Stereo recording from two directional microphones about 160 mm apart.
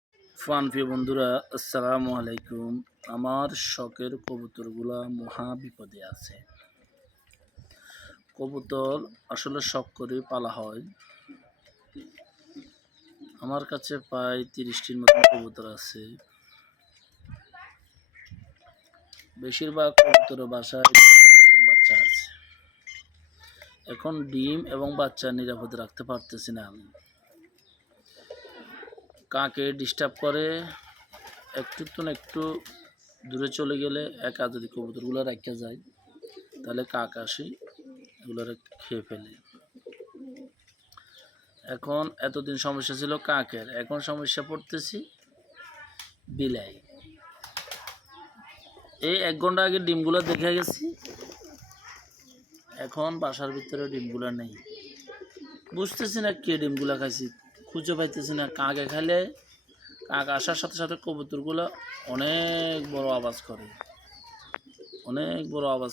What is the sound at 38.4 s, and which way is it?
Speech, 10° right (ahead or behind).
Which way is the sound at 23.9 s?
5° right (ahead or behind).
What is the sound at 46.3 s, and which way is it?
A man's voice, 10° right (ahead or behind).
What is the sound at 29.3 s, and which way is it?
Speech, 10° right (ahead or behind).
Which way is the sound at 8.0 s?
5° right (ahead or behind).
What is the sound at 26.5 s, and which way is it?
Speech, 10° right (ahead or behind).